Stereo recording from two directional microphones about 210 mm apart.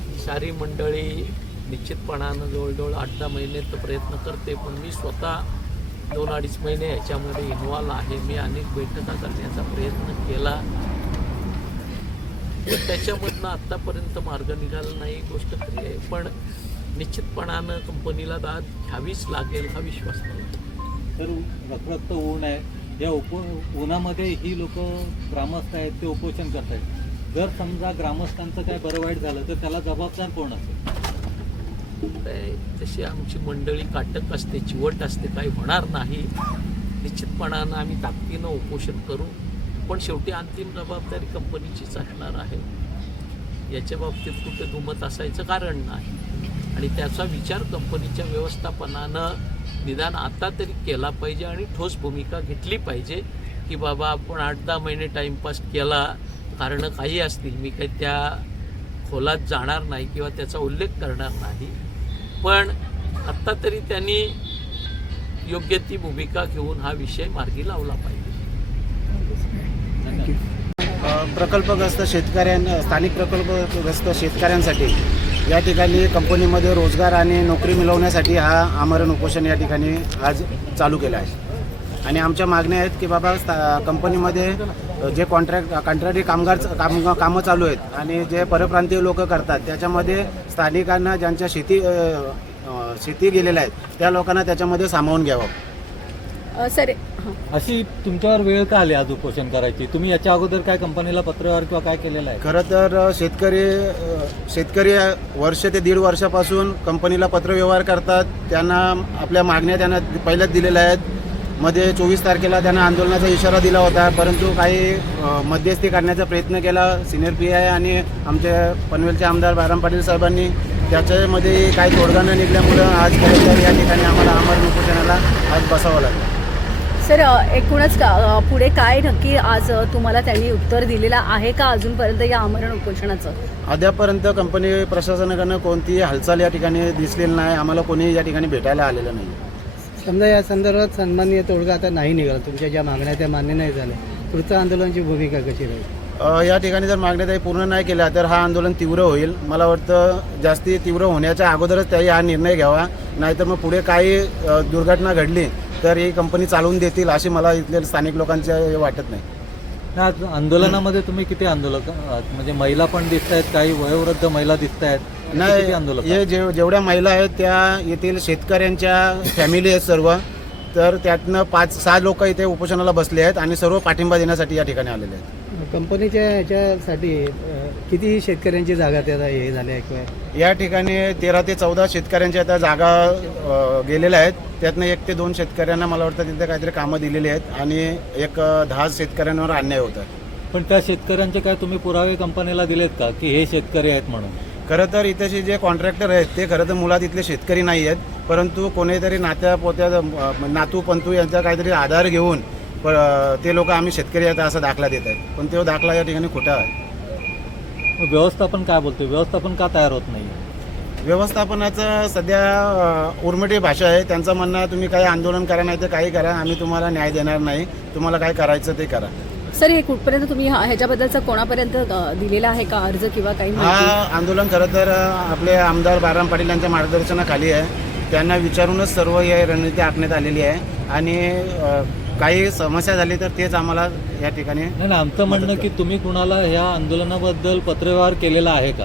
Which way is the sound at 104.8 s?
5° right (ahead or behind).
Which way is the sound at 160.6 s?
30° left (ahead or behind).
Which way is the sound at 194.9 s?
5° right (ahead or behind).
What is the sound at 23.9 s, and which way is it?
Speech, 35° left (ahead or behind).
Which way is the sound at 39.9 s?
Centre (ahead or behind).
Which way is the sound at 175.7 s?
50° left (ahead or behind).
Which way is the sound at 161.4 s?
15° left (ahead or behind).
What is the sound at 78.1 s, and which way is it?
A man's voice, centre (ahead or behind).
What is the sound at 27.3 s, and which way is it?
Speech, 35° left (ahead or behind).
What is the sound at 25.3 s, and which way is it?
Speech, 35° left (ahead or behind).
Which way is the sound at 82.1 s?
5° right (ahead or behind).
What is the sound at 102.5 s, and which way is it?
Speech, 5° right (ahead or behind).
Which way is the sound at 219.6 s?
20° left (ahead or behind).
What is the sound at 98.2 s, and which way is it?
Speech, 30° left (ahead or behind).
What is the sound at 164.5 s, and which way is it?
A man's voice, 15° left (ahead or behind).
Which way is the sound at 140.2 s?
50° left (ahead or behind).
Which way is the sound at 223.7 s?
5° right (ahead or behind).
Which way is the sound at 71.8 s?
Centre (ahead or behind).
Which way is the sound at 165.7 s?
20° left (ahead or behind).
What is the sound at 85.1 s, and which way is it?
A man's voice, 5° right (ahead or behind).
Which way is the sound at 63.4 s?
5° right (ahead or behind).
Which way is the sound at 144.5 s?
50° left (ahead or behind).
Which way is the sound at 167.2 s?
5° right (ahead or behind).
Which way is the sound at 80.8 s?
5° right (ahead or behind).